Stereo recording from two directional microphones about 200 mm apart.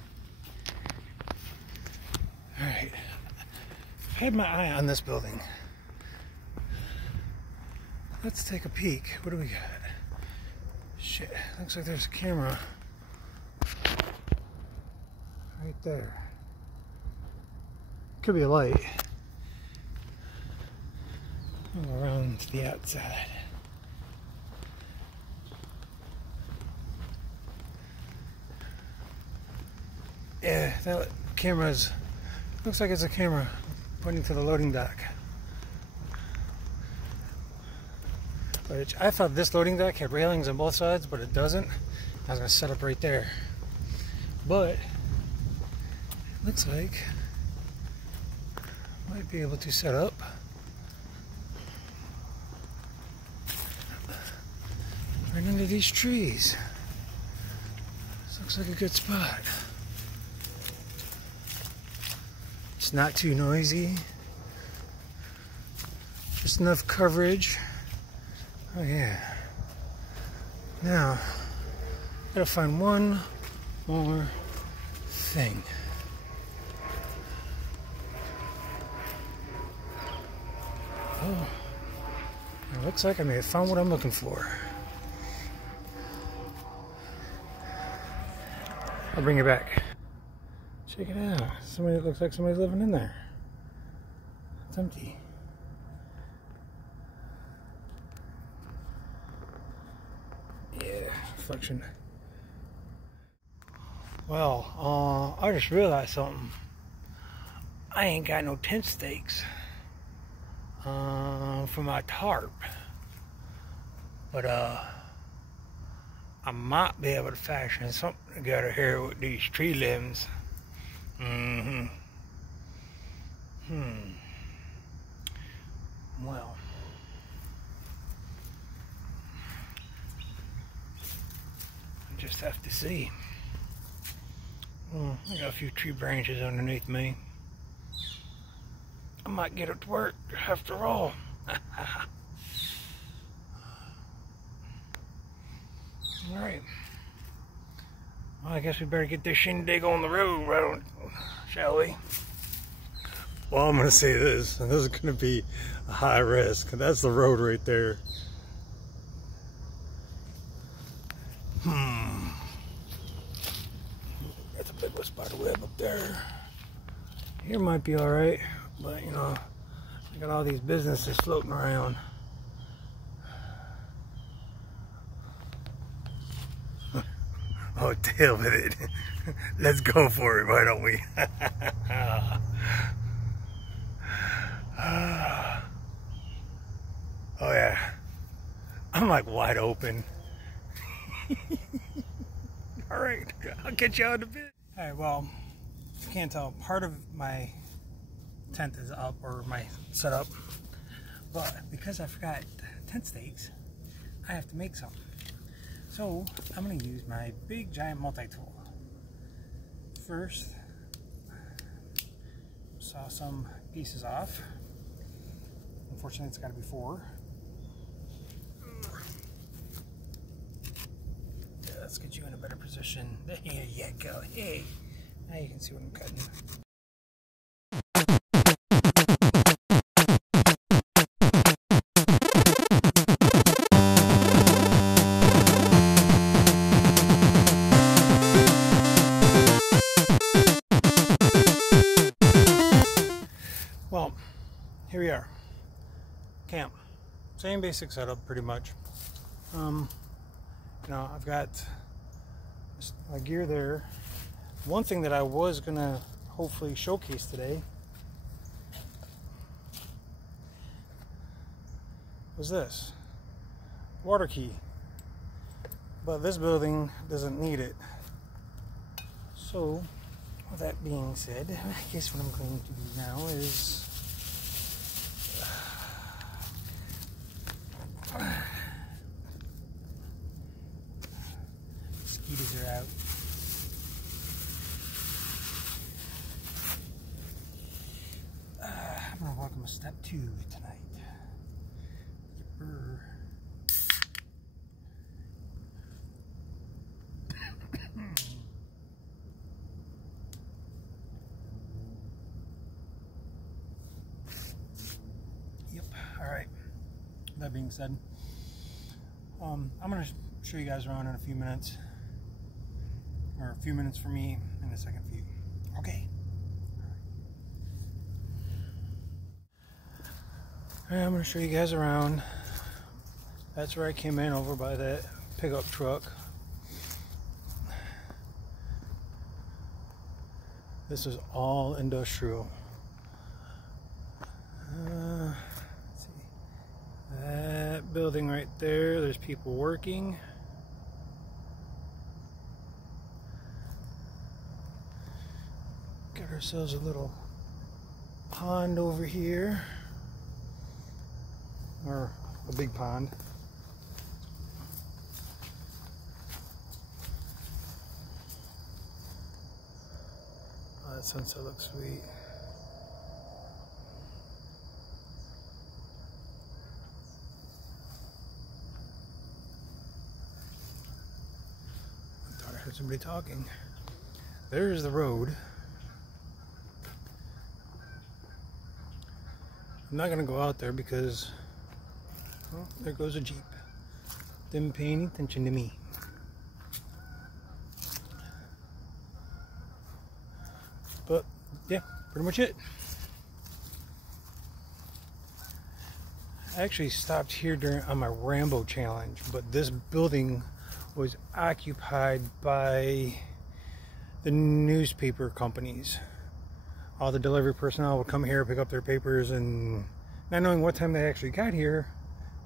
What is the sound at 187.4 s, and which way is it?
Speech, 10° left (ahead or behind).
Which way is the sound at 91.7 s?
5° left (ahead or behind).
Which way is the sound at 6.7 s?
30° left (ahead or behind).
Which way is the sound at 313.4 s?
10° left (ahead or behind).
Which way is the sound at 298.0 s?
10° left (ahead or behind).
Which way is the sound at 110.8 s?
20° left (ahead or behind).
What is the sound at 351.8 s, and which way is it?
Speech, centre (ahead or behind).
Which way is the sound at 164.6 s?
30° left (ahead or behind).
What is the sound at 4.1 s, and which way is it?
Speech, 35° left (ahead or behind).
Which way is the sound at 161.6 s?
10° left (ahead or behind).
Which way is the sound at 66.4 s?
15° left (ahead or behind).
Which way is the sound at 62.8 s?
20° left (ahead or behind).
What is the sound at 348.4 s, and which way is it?
Speech, 5° left (ahead or behind).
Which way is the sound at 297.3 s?
10° left (ahead or behind).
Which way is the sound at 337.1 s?
10° left (ahead or behind).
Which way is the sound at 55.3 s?
20° left (ahead or behind).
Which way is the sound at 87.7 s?
15° left (ahead or behind).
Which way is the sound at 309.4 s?
5° left (ahead or behind).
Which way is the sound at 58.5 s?
25° left (ahead or behind).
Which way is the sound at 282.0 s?
10° left (ahead or behind).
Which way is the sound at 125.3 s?
10° left (ahead or behind).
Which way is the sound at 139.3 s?
5° left (ahead or behind).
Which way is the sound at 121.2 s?
5° left (ahead or behind).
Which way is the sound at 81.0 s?
30° left (ahead or behind).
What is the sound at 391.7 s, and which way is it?
Speech, 5° left (ahead or behind).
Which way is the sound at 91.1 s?
5° left (ahead or behind).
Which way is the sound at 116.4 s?
10° left (ahead or behind).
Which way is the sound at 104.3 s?
15° left (ahead or behind).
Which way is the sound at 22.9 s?
35° left (ahead or behind).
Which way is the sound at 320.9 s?
10° left (ahead or behind).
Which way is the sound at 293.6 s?
10° left (ahead or behind).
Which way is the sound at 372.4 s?
Centre (ahead or behind).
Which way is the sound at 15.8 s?
25° left (ahead or behind).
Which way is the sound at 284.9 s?
10° left (ahead or behind).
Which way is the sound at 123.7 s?
15° left (ahead or behind).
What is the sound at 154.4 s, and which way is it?
Speech, 25° left (ahead or behind).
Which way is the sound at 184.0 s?
10° left (ahead or behind).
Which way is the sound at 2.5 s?
25° left (ahead or behind).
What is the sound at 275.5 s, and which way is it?
Whip, 10° left (ahead or behind).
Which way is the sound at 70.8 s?
15° left (ahead or behind).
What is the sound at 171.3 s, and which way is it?
Speech, 25° left (ahead or behind).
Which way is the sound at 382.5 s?
5° left (ahead or behind).